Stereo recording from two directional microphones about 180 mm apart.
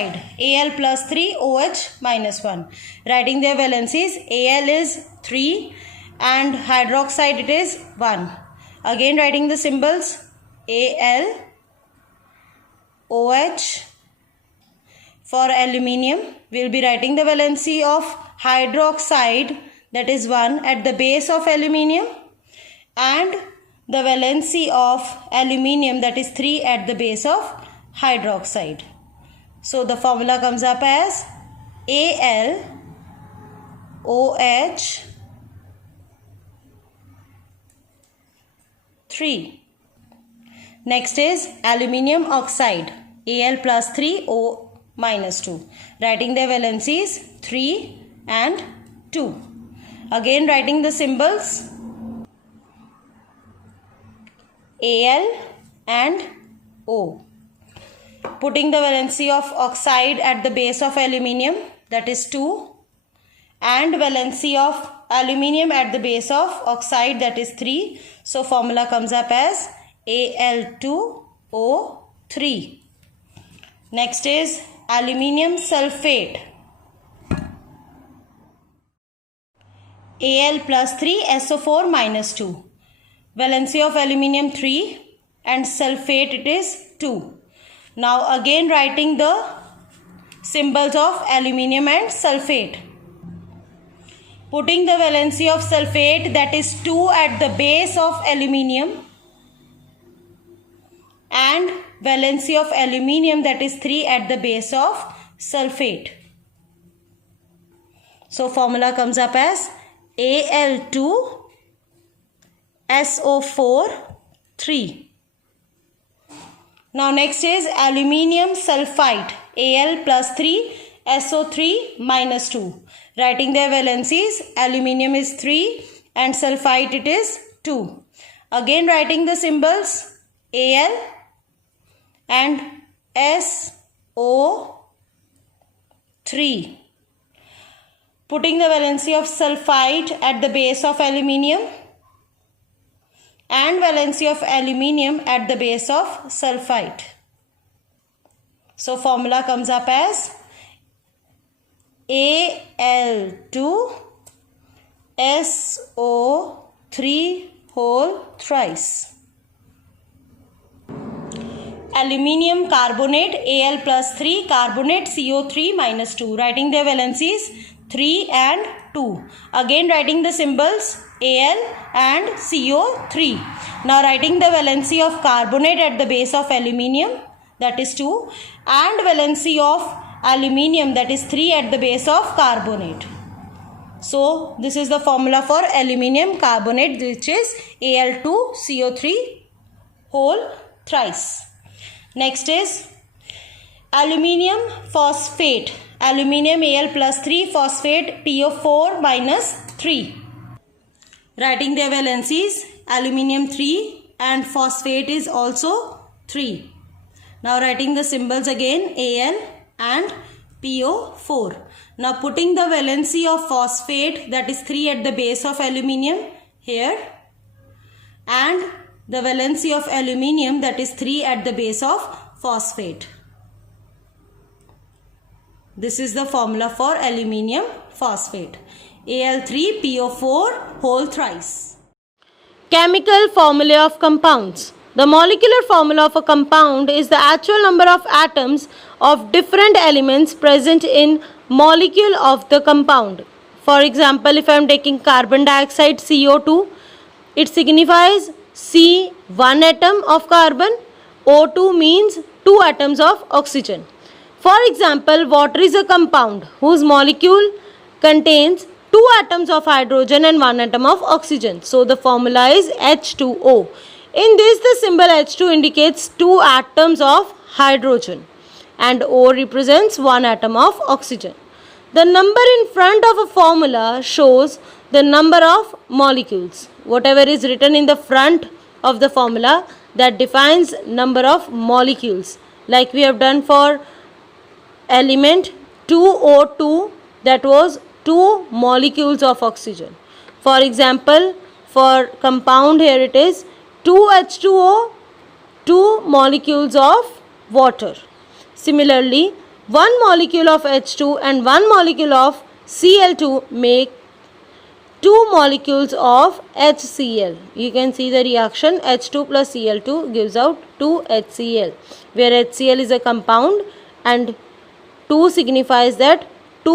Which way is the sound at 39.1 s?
35° left (ahead or behind).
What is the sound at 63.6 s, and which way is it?
A woman's voice, 35° left (ahead or behind).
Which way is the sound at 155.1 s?
30° left (ahead or behind).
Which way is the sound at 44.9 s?
30° left (ahead or behind).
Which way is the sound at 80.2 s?
45° left (ahead or behind).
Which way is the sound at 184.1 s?
35° left (ahead or behind).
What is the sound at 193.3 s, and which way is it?
A woman's voice, 40° left (ahead or behind).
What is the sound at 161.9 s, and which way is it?
A woman's voice, 35° left (ahead or behind).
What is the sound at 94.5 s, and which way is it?
A woman's voice, 35° left (ahead or behind).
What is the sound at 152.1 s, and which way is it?
A woman's voice, 30° left (ahead or behind).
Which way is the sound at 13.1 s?
35° left (ahead or behind).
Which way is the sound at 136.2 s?
40° left (ahead or behind).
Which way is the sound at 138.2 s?
30° left (ahead or behind).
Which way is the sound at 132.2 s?
35° left (ahead or behind).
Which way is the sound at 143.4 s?
35° left (ahead or behind).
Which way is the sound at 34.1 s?
35° left (ahead or behind).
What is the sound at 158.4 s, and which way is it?
Speech, 30° left (ahead or behind).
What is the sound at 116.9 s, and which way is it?
A woman's voice, 35° left (ahead or behind).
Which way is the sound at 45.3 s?
35° left (ahead or behind).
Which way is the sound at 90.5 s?
35° left (ahead or behind).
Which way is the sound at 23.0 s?
40° left (ahead or behind).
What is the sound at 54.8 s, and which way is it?
A woman's voice, 35° left (ahead or behind).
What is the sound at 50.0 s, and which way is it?
A woman's voice, 35° left (ahead or behind).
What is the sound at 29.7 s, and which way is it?
A woman's voice, 35° left (ahead or behind).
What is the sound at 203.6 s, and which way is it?
A woman's voice, 40° left (ahead or behind).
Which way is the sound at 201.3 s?
35° left (ahead or behind).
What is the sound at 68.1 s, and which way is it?
A woman's voice, 35° left (ahead or behind).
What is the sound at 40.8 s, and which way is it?
A woman's voice, 35° left (ahead or behind).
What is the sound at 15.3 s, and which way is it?
A woman's voice, 35° left (ahead or behind).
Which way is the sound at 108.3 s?
40° left (ahead or behind).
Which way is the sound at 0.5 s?
40° left (ahead or behind).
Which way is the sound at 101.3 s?
40° left (ahead or behind).